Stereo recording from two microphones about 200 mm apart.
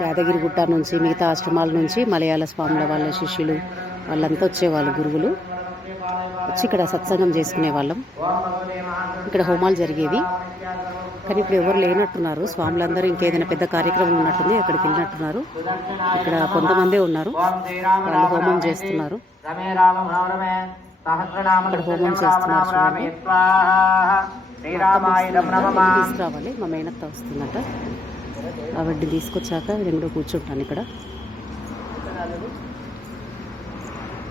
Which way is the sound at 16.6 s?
5° right (ahead or behind).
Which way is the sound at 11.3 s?
10° right (ahead or behind).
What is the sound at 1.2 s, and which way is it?
Speech, 10° right (ahead or behind).